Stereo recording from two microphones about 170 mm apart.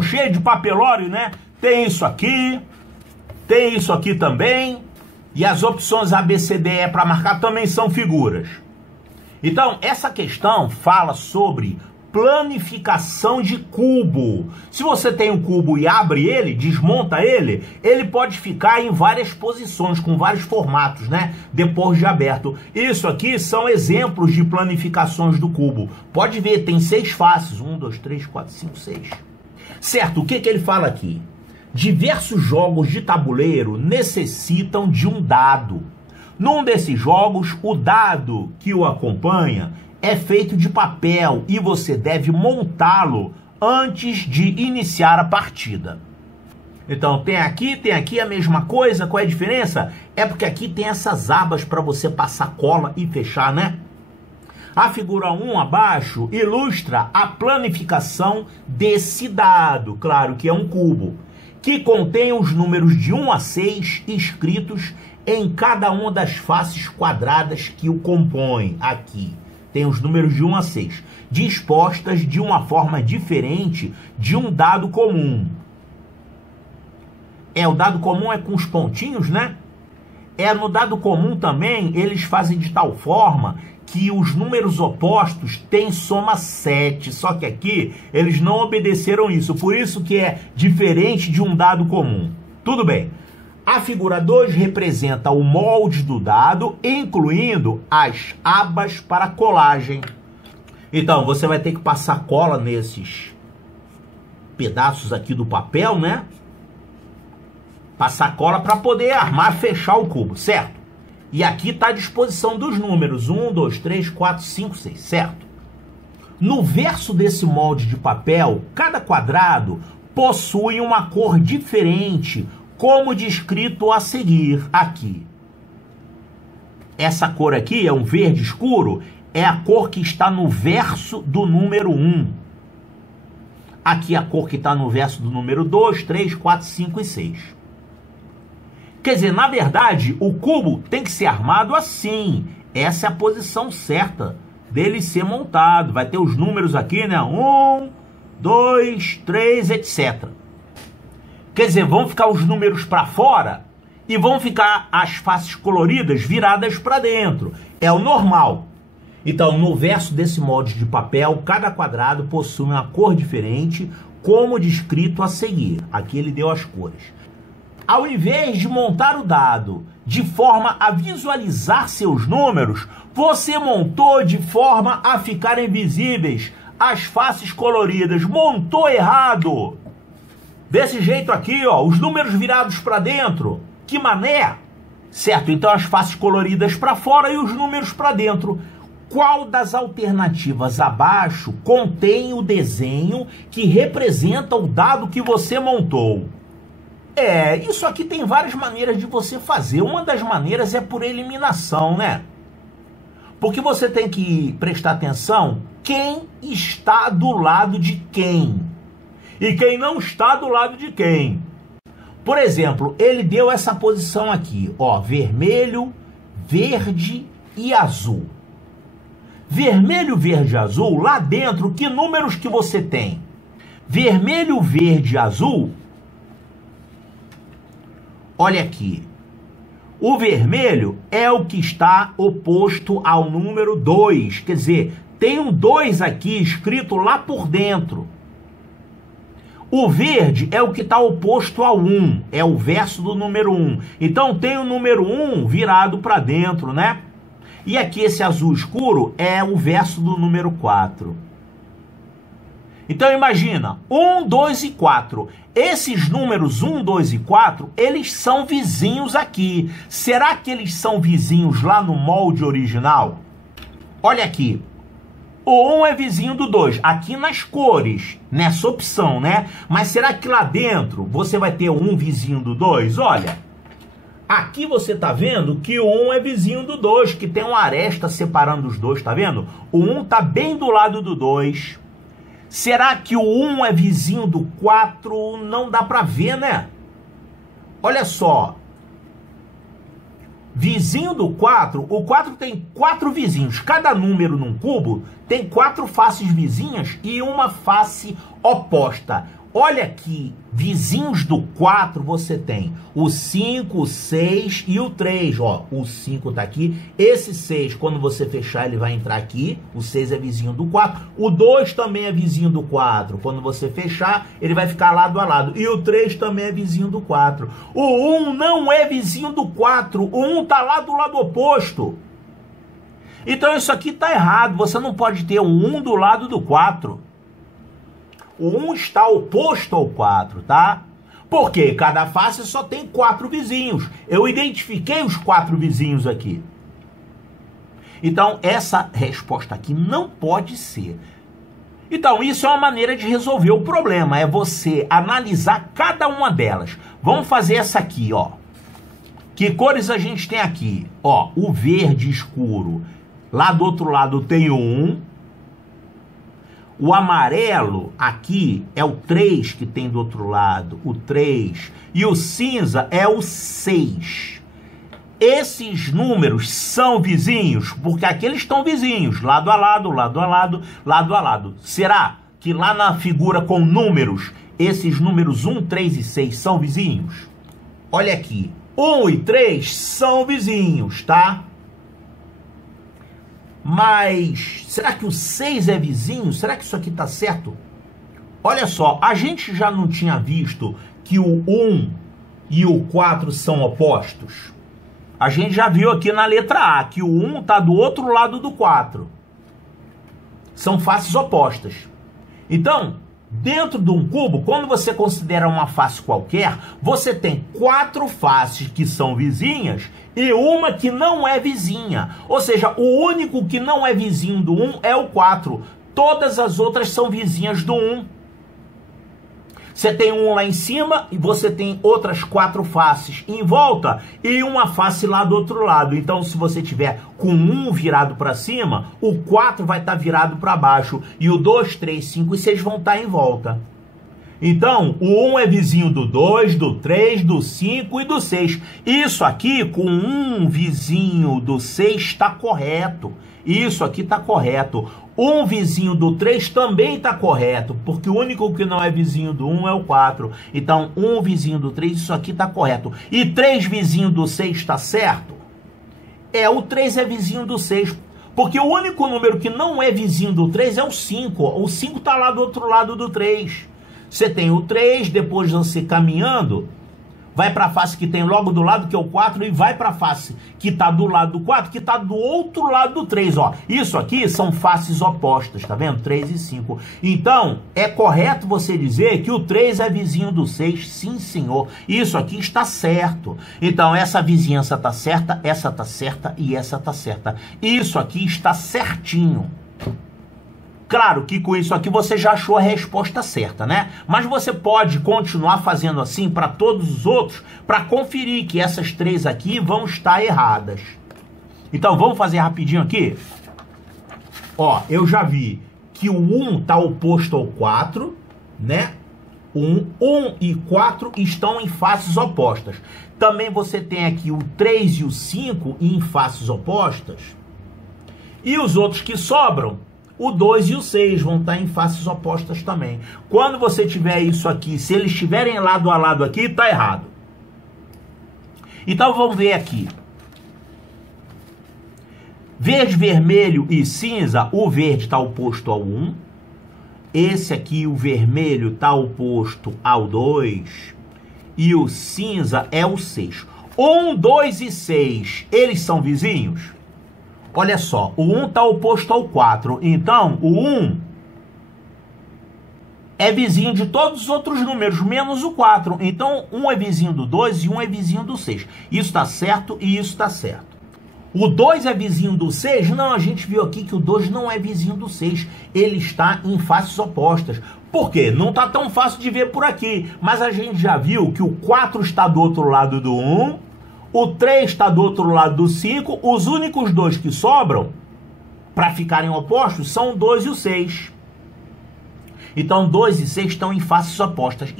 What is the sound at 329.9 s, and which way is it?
A man's voice, centre (ahead or behind).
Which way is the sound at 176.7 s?
15° right (ahead or behind).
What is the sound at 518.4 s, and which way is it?
A man's voice, 25° right (ahead or behind).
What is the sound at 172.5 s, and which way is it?
Speech, centre (ahead or behind).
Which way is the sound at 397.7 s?
Centre (ahead or behind).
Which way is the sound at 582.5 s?
15° right (ahead or behind).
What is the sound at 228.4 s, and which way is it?
A man's voice, 5° right (ahead or behind).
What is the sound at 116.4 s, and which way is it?
Speech, 25° right (ahead or behind).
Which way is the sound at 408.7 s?
10° right (ahead or behind).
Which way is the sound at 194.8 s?
10° right (ahead or behind).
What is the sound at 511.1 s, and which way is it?
Speech, 20° right (ahead or behind).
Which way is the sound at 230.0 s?
5° right (ahead or behind).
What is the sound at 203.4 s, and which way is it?
Speech, 15° right (ahead or behind).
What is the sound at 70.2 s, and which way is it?
A man's voice, 20° right (ahead or behind).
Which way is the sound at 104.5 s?
10° right (ahead or behind).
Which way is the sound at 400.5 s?
20° right (ahead or behind).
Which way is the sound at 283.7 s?
20° right (ahead or behind).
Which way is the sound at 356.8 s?
5° right (ahead or behind).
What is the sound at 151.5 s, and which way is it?
Speech, centre (ahead or behind).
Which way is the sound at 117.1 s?
25° right (ahead or behind).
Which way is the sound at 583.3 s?
Centre (ahead or behind).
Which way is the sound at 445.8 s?
20° right (ahead or behind).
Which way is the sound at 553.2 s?
5° right (ahead or behind).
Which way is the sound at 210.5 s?
15° right (ahead or behind).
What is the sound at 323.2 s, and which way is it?
Speech, centre (ahead or behind).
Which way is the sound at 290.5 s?
20° right (ahead or behind).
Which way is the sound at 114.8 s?
5° right (ahead or behind).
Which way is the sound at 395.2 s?
5° left (ahead or behind).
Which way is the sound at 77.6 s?
15° right (ahead or behind).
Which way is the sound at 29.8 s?
15° right (ahead or behind).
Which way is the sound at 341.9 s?
Centre (ahead or behind).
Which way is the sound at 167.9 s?
30° right (ahead or behind).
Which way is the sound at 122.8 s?
25° right (ahead or behind).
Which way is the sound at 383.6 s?
15° right (ahead or behind).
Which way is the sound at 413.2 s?
25° right (ahead or behind).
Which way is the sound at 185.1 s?
5° right (ahead or behind).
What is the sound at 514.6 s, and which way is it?
Speech, 15° right (ahead or behind).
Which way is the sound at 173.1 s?
15° right (ahead or behind).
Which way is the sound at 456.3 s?
20° right (ahead or behind).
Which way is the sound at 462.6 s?
15° right (ahead or behind).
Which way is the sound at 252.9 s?
Centre (ahead or behind).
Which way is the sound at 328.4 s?
15° right (ahead or behind).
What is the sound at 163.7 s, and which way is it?
A man's voice, 25° right (ahead or behind).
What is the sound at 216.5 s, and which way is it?
A man's voice, 30° right (ahead or behind).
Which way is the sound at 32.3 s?
30° right (ahead or behind).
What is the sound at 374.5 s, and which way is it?
A man's voice, 5° left (ahead or behind).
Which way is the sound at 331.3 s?
15° right (ahead or behind).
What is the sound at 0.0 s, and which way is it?
Speech, 15° right (ahead or behind).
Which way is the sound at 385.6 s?
5° right (ahead or behind).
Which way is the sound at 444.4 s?
5° right (ahead or behind).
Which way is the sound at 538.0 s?
5° right (ahead or behind).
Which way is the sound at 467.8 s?
25° right (ahead or behind).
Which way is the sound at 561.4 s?
5° right (ahead or behind).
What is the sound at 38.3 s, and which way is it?
A man's voice, 25° right (ahead or behind).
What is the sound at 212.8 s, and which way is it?
A man's voice, 30° right (ahead or behind).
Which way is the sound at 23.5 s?
20° right (ahead or behind).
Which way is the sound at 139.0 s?
5° right (ahead or behind).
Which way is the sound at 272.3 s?
5° left (ahead or behind).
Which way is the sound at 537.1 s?
5° right (ahead or behind).